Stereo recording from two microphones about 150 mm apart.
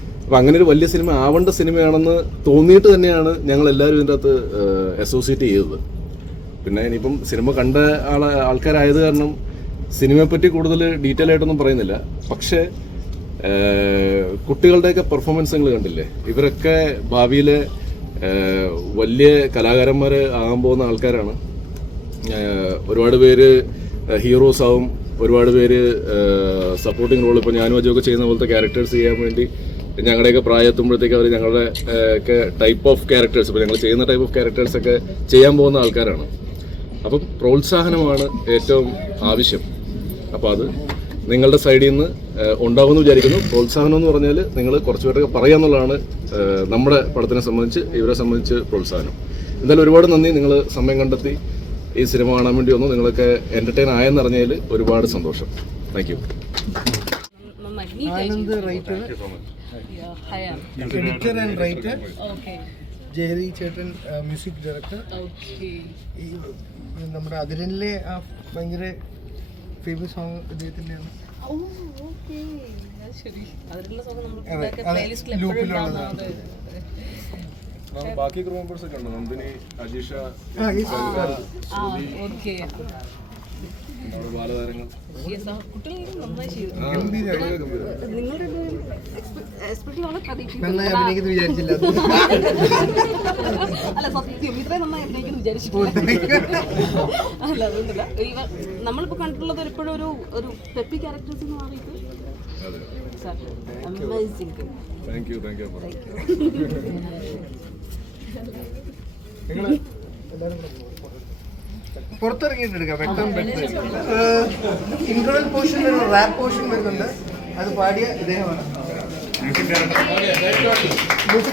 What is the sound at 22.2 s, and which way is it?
Speech, 10° right (ahead or behind).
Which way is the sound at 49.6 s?
20° right (ahead or behind).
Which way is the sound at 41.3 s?
20° right (ahead or behind).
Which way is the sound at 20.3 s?
10° right (ahead or behind).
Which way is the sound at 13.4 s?
15° right (ahead or behind).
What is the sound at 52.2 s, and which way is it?
Speech, 20° right (ahead or behind).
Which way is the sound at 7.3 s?
15° right (ahead or behind).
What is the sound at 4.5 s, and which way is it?
Speech, 20° right (ahead or behind).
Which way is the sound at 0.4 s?
25° right (ahead or behind).